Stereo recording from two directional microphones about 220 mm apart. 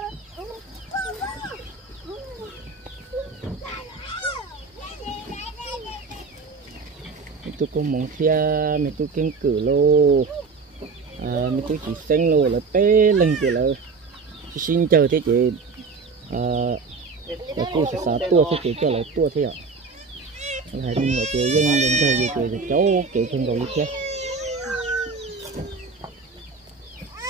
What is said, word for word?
Tôi có mong xe mình tôi kiên cử lô à, mình tôi chỉ xanh lô là bé lần thì là xin chờ thế chị à, để cô sẽ xả tua thế chị cho lại tua thế ạ hãy mình gọi chị dân dân chơi gì chị cháu chị thêm vào đi chứ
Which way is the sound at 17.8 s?
35° right (ahead or behind).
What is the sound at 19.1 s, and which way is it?
Speech, 40° right (ahead or behind).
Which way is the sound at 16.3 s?
35° right (ahead or behind).